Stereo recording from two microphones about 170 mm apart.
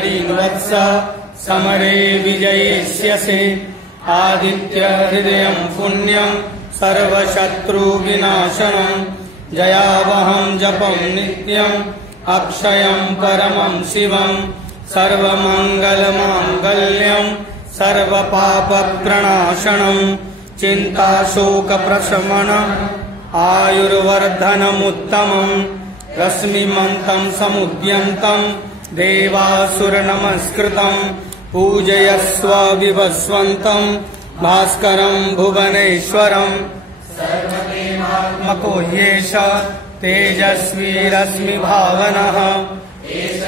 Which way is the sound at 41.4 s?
25° right (ahead or behind).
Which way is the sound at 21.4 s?
35° right (ahead or behind).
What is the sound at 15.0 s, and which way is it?
Mantra, 35° right (ahead or behind).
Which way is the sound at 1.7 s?
30° right (ahead or behind).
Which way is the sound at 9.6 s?
30° right (ahead or behind).